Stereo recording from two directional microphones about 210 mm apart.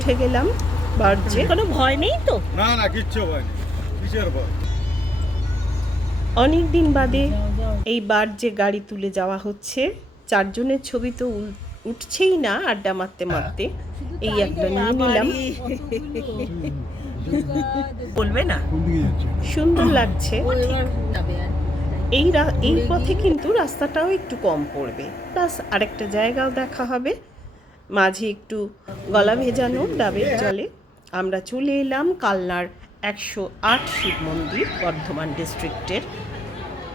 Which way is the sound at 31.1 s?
5° right (ahead or behind).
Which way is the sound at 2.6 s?
55° left (ahead or behind).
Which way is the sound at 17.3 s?
25° left (ahead or behind).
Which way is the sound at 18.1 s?
5° left (ahead or behind).